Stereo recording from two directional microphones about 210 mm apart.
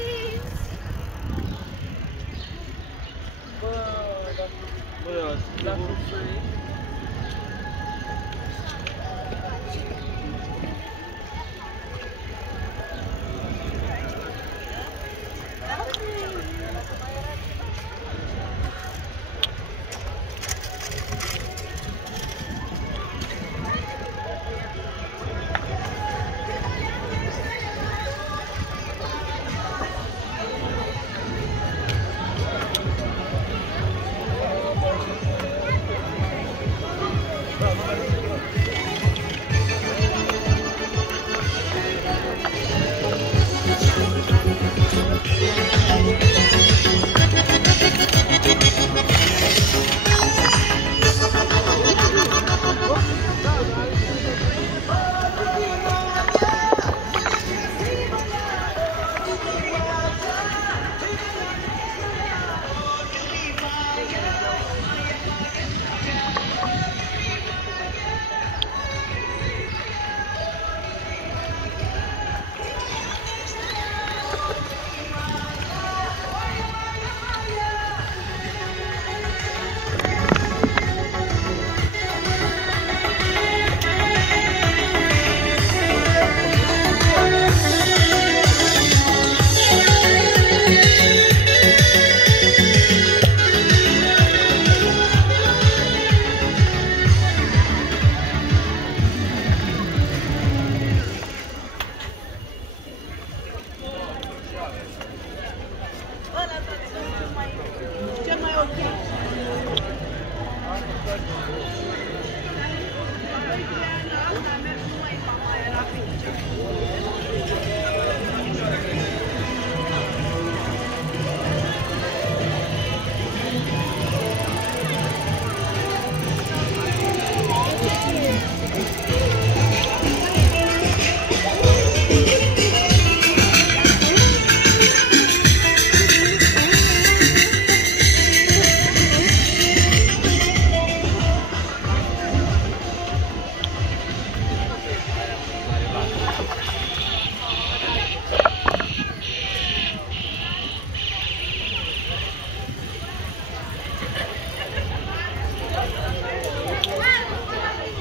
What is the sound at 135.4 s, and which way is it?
Music, 55° left (ahead or behind).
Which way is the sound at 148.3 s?
10° left (ahead or behind).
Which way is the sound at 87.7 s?
5° left (ahead or behind).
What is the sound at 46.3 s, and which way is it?
Music, 55° left (ahead or behind).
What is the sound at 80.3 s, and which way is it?
Music, centre (ahead or behind).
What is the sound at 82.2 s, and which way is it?
Music, 10° right (ahead or behind).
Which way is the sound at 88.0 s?
10° right (ahead or behind).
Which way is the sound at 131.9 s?
35° left (ahead or behind).